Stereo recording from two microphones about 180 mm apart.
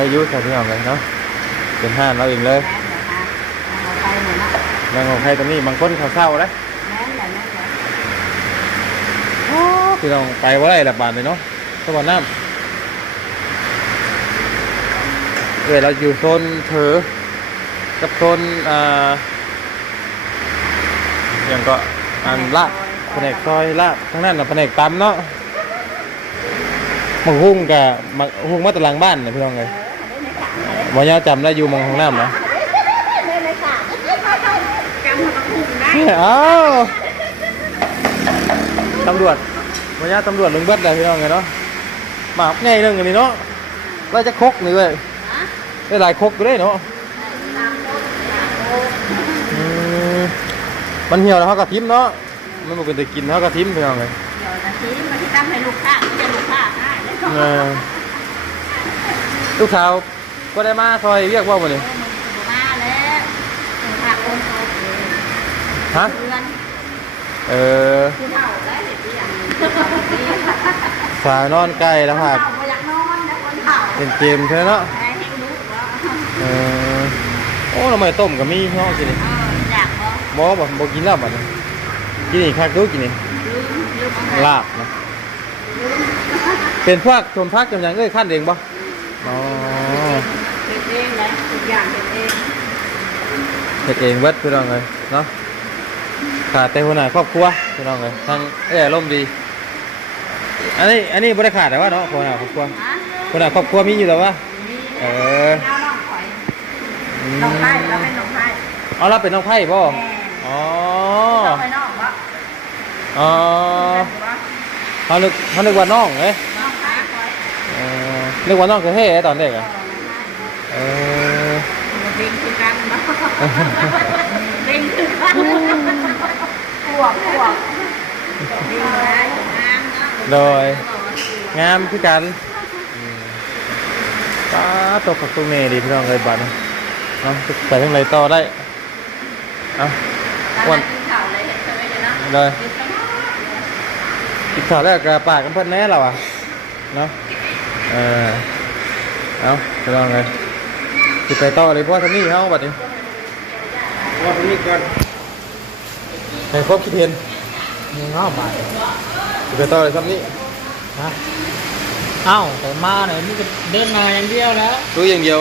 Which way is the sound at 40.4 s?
30° left (ahead or behind).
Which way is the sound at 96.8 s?
45° left (ahead or behind).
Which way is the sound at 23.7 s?
40° left (ahead or behind).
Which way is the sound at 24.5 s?
30° left (ahead or behind).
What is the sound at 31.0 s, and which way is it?
Speech, 45° left (ahead or behind).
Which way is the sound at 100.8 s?
40° left (ahead or behind).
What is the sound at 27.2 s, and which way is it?
Speech, 30° left (ahead or behind).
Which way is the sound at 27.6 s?
50° left (ahead or behind).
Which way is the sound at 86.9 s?
55° left (ahead or behind).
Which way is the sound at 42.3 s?
25° left (ahead or behind).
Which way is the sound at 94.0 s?
70° left (ahead or behind).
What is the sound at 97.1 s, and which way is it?
Speech, 30° left (ahead or behind).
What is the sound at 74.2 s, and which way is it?
Speech, 20° left (ahead or behind).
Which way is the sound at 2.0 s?
20° left (ahead or behind).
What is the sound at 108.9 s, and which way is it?
Speech, 45° left (ahead or behind).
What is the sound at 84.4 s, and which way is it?
Speech, 45° left (ahead or behind).